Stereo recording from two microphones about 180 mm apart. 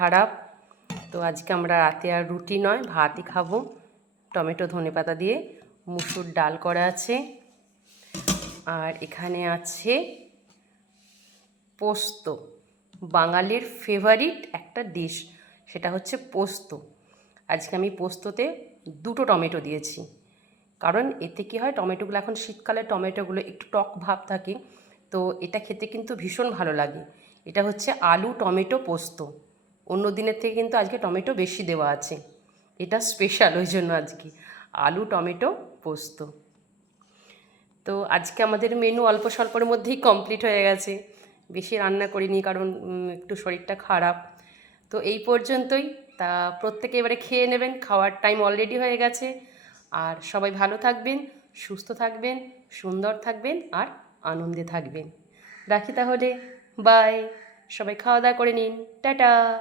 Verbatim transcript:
খারাপ, তো আজকে আমরা রাতে আর রুটি নয় ভাতই খাবো। টমেটো ধনেপাতা দিয়ে মুসুর ডাল করা আছে, আর এখানে আছে পোস্ত। বাঙালির ফেভারিট একটা ডিশ, সেটা হচ্ছে পোস্ত। আজকে আমি পোস্ততে দুটো টমেটো দিয়েছি, কারণ এতে কী হয়, টমেটোগুলো এখন শীতকালে টমেটোগুলো একটু টক ভাব থাকে, তো এটা খেতে কিন্তু ভীষণ ভালো লাগে। এটা হচ্ছে আলু টমেটো পোস্ত। অন্য দিনের থেকে কিন্তু আজকে টমেটো বেশি দেওয়া আছে, এটা স্পেশাল ওই জন্য আজকে আলু টমেটো পোস্ত। তো আজকে আমাদের মেনু অল্প স্বল্পের মধ্যেই কমপ্লিট হয়ে গেছে, বেশি রান্না করিনি কারণ একটু শরীরটা খারাপ। তো এই পর্যন্তই। তা প্রত্যেকে এবারে খেয়ে নেবেন, খাওয়ার টাইম অলরেডি হয়ে গেছে। আর সবাই ভালো থাকবেন, সুস্থ থাকবেন, সুন্দর থাকবেন আর আনন্দে থাকবেন। রাখি তাহলে, বাই। সবাই খাওয়া দাওয়া করে নিন, টাটা।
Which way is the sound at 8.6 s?
15° right (ahead or behind).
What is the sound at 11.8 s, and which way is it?
A woman's voice, 15° right (ahead or behind).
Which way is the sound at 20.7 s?
10° right (ahead or behind).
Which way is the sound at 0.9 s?
15° right (ahead or behind).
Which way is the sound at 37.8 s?
10° right (ahead or behind).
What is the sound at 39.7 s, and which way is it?
A woman's voice, 20° right (ahead or behind).